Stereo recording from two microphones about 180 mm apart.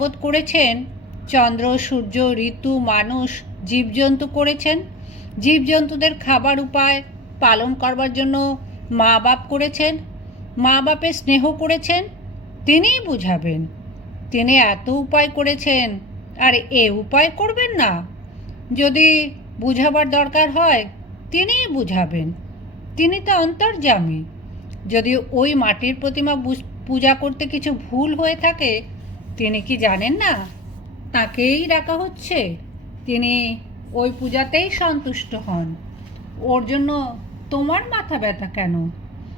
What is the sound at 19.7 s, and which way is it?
A woman's voice, 40° left (ahead or behind).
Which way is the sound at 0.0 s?
45° left (ahead or behind).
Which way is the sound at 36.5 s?
30° left (ahead or behind).